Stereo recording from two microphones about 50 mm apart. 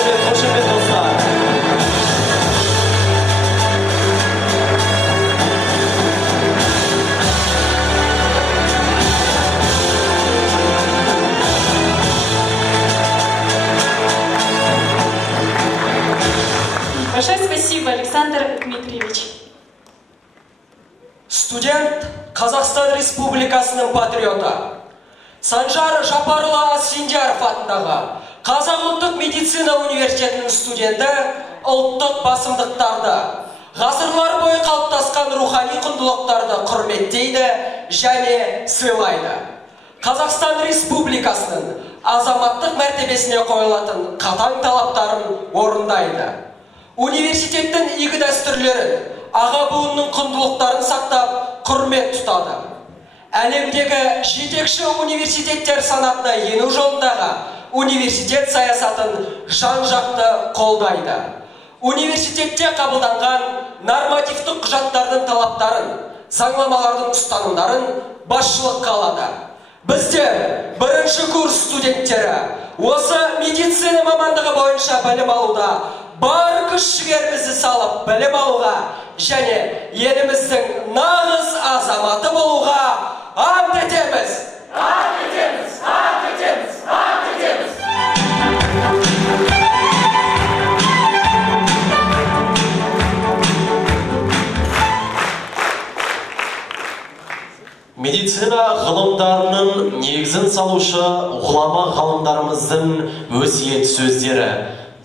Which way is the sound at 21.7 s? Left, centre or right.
Centre.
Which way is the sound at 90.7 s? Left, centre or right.
Centre.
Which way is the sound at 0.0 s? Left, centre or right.
Centre.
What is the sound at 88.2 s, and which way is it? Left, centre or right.
Music, centre.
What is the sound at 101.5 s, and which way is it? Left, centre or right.
Mantra, centre.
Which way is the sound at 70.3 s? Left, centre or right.
Centre.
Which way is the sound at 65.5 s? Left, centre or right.
Centre.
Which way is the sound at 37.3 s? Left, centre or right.
Centre.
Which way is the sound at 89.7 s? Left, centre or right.
Centre.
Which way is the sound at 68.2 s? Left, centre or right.
Centre.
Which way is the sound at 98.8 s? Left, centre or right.
Centre.